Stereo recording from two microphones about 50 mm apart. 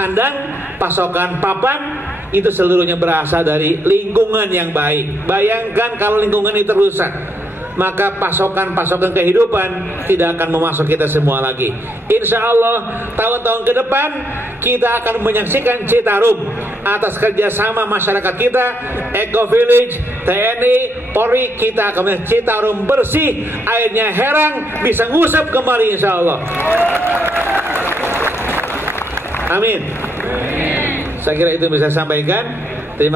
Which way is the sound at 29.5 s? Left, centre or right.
Right.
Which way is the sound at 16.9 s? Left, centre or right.
Right.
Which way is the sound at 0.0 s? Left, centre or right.
Right.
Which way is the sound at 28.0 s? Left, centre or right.
Right.